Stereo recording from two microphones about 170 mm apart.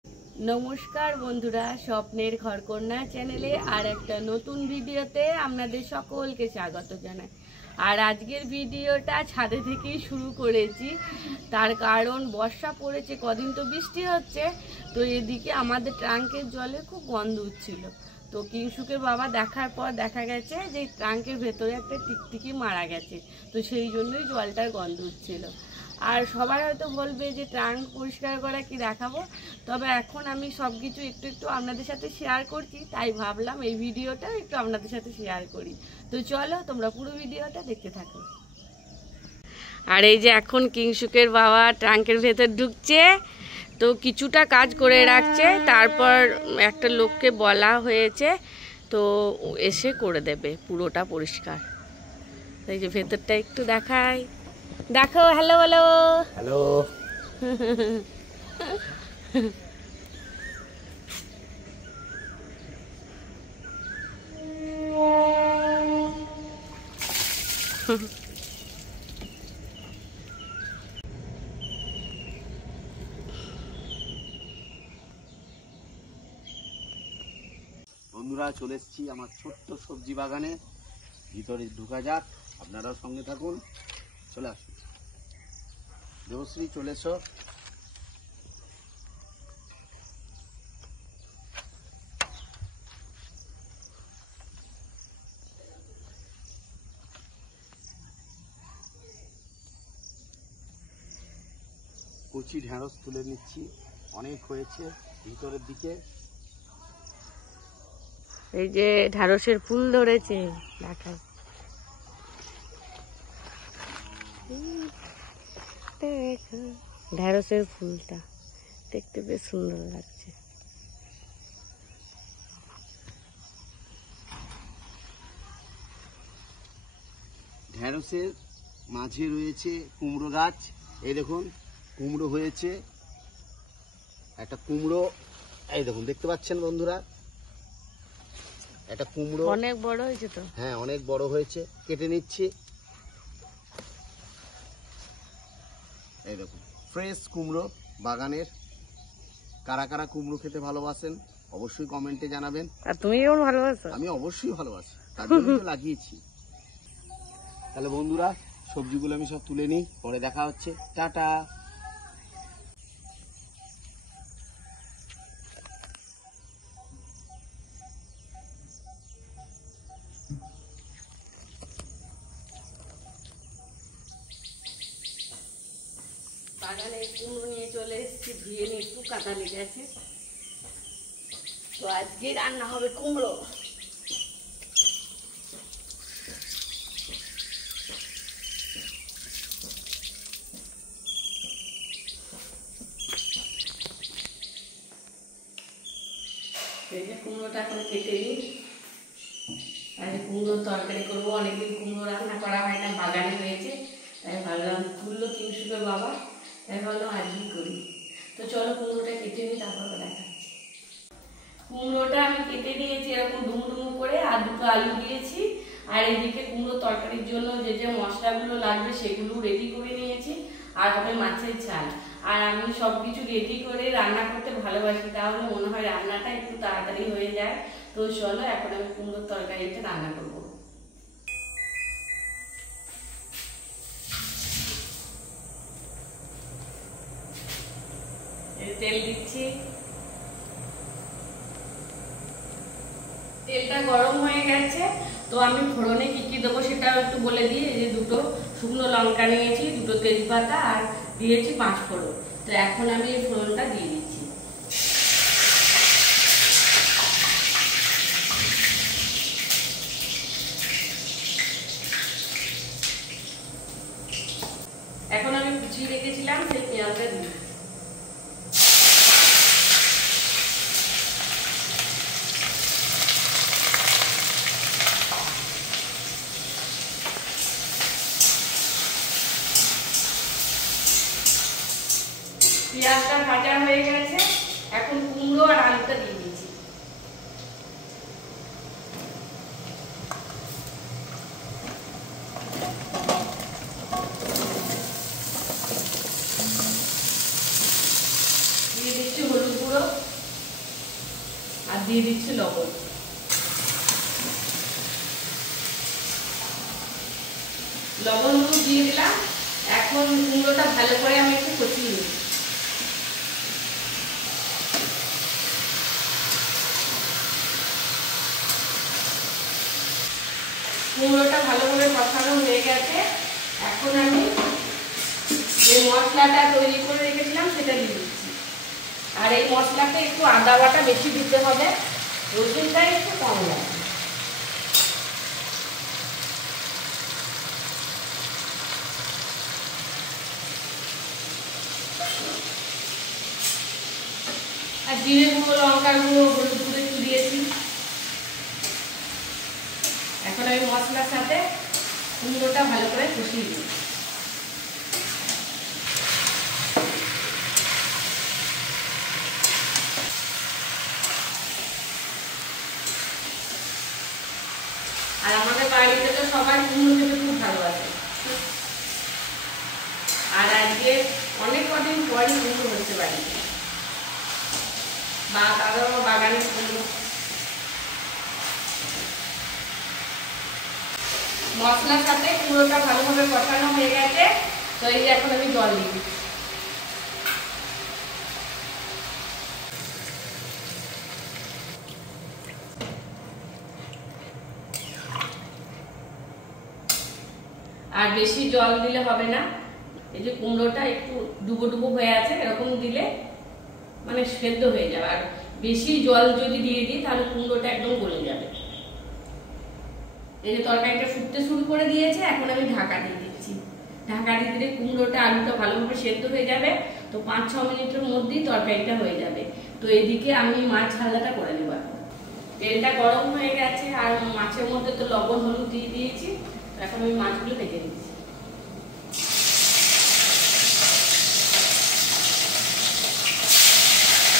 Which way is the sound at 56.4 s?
10° right (ahead or behind).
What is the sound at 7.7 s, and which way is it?
A woman's voice, 5° right (ahead or behind).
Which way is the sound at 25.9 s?
15° right (ahead or behind).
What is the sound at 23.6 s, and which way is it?
Speech, 10° right (ahead or behind).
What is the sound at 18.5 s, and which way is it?
A woman's voice, 5° right (ahead or behind).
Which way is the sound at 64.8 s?
50° right (ahead or behind).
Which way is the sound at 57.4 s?
5° left (ahead or behind).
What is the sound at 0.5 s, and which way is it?
Speech, 10° right (ahead or behind).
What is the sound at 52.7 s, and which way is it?
Speech, centre (ahead or behind).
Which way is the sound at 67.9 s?
Centre (ahead or behind).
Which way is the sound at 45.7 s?
Centre (ahead or behind).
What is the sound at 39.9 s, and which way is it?
Speech, centre (ahead or behind).